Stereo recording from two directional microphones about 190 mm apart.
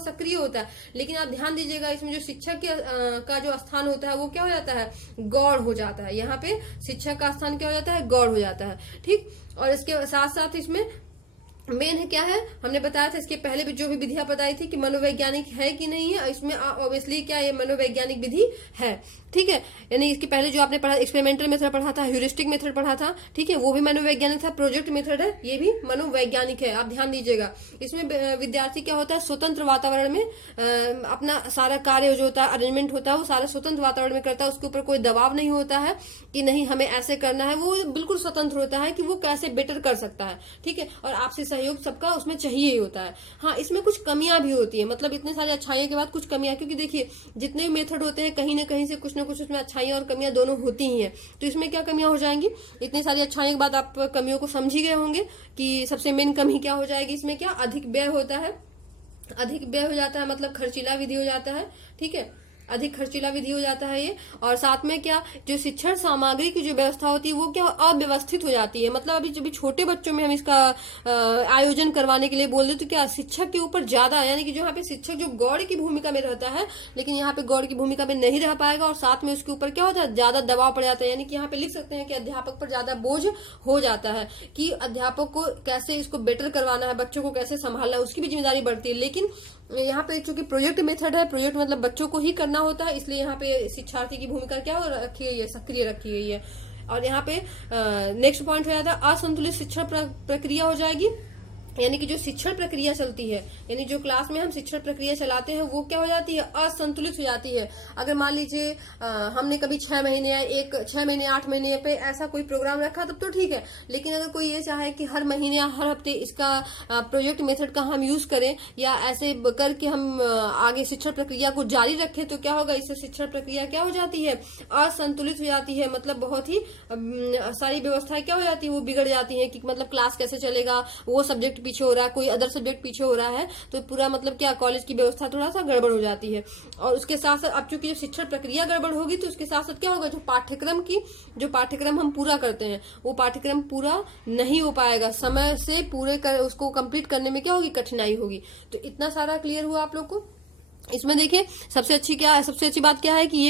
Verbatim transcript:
सक्रिय होता है। लेकिन आप ध्यान दीजिएगा, इसमें जो शिक्षक के का जो स्थान होता है वो क्या हो जाता है, गौड़ हो जाता है। यहाँ पे शिक्षक का स्थान क्या हो जाता है, गौड़ हो जाता है। ठीक, और इसके साथ साथ इसमें मेन है क्या है, हमने बताया था इसके पहले भी जो भी विधियां बताई थी कि मनोवैज्ञानिक है कि नहीं है, इसमें ऑब्वियसली क्या ये मनोवैज्ञानिक विधि है। ठीक है, यानी इसके पहले जो आपने पढ़ा एक्सपेरिमेंटल मेथड पढ़ा था, ह्यूरिस्टिक मेथड पढ़ा था, ठीक है, वो भी मनोवैज्ञानिक था। प्रोजेक्ट मेथड है, ये भी मनोवैज्ञानिक है। आप ध्यान दीजिएगा, इसमें विद्यार्थी क्या होता है, स्वतंत्र वातावरण में आ, अपना सारा कार्य जो होता है, अरेंजमेंट होता है, वो सारा स्वतंत्र वातावरण में करता है। उसके ऊपर कोई दबाव नहीं होता है कि नहीं हमें ऐसे करना है, वो बिल्कुल स्वतंत्र होता है कि वो कैसे बेटर कर सकता है। ठीक है, और आपसे सहयोग सबका उसमें चाहिए ही होता है। हाँ, इसमें कुछ कमियां भी होती है, मतलब इतने सारे अच्छाइयों के बाद कुछ कमियां, क्योंकि देखिए जितने भी मेथड होते हैं कहीं ना कहीं से कुछ ना कुछ उसमें अच्छाइयां और कमियां दोनों होती ही हैं। तो इसमें क्या कमियां हो जाएंगी, इतनी सारी अच्छाइयों के बाद आप कमियों को समझ ही गए होंगे कि सबसे मेन कमी क्या हो जाएगी, इसमें क्या अधिक व्यय होता है, अधिक व्यय हो जाता है, मतलब खर्चीला विधि हो जाता है। ठीक है, अधिक खर्चीला विधि हो जाता है ये। और साथ में क्या, जो शिक्षण सामग्री की जो व्यवस्था होती है वो क्या अव्यवस्थित हो जाती है। मतलब अभी जब छोटे बच्चों में हम इसका आयोजन करवाने के लिए बोल दे तो क्या शिक्षक के ऊपर ज्यादा, यानी कि जो यहाँ पे शिक्षक जो गौड़ की भूमिका में रहता है, लेकिन यहाँ पे गौड़ की भूमिका में नहीं रह पाएगा, और साथ में उसके ऊपर क्या होता है, ज्यादा दबाव पड़ जाता है। यानी कि यहाँ पे लिख सकते हैं कि अध्यापक पर ज्यादा बोझ हो जाता है कि अध्यापक को कैसे इसको बेटर करवाना है, बच्चों को कैसे संभालना है, उसकी भी जिम्मेदारी बढ़ती है। लेकिन यहाँ पे चूंकि प्रोजेक्ट मेथड है, प्रोजेक्ट मतलब बच्चों को ही करना होता है, इसलिए यहाँ पे शिक्षार्थी की भूमिका क्या रखी गई है, सक्रिय रखी गई है। और यहाँ पे नेक्स्ट पॉइंट हो जाता है असंतुलित शिक्षण प्रक्रिया हो जाएगी। यानी कि जो शिक्षण प्रक्रिया चलती है, यानी जो क्लास में हम शिक्षण प्रक्रिया चलाते हैं वो क्या हो जाती है, असंतुलित हो जाती है। अगर मान लीजिए हमने कभी छह महीने या एक छह महीने आठ महीने पे ऐसा कोई प्रोग्राम रखा तब तो ठीक है, लेकिन अगर कोई ये चाहे कि हर महीने या हर हफ्ते इसका प्रोजेक्ट मेथड का हम यूज करें या ऐसे करके हम आगे शिक्षण प्रक्रिया को जारी रखें, तो क्या होगा, इससे शिक्षण प्रक्रिया क्या हो जाती है, असंतुलित हो जाती है। मतलब बहुत ही सारी व्यवस्थाएं क्या हो जाती है, वो बिगड़ जाती है कि मतलब क्लास कैसे चलेगा, वो सब्जेक्ट पीछे हो रहा है, कोई अदर सब्जेक्ट पीछे हो रहा है, तो पूरा मतलब क्या कॉलेज की व्यवस्था थोड़ा सा गड़बड़ हो जाती है। और उसके साथ साथ अब चूंकि शिक्षण प्रक्रिया गड़बड़ होगी तो उसके साथ साथ क्या होगा, जो पाठ्यक्रम की जो पाठ्यक्रम हम पूरा करते हैं वो पाठ्यक्रम पूरा नहीं हो पाएगा, समय से पूरे कर, उसको कंप्लीट करने में क्या होगी, कठिनाई होगी। तो इतना सारा क्लियर हुआ आप लोग को। इसमें देखिए सबसे अच्छी क्या है, सबसे अच्छी बात क्या है कि ये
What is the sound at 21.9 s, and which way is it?
A woman's voice, 40° right (ahead or behind).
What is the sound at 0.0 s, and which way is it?
A woman's voice, 55° right (ahead or behind).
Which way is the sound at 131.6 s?
30° right (ahead or behind).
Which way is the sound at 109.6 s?
20° right (ahead or behind).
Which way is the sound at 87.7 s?
30° right (ahead or behind).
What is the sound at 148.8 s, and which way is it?
A woman's voice, 20° right (ahead or behind).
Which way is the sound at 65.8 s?
35° right (ahead or behind).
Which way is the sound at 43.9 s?
35° right (ahead or behind).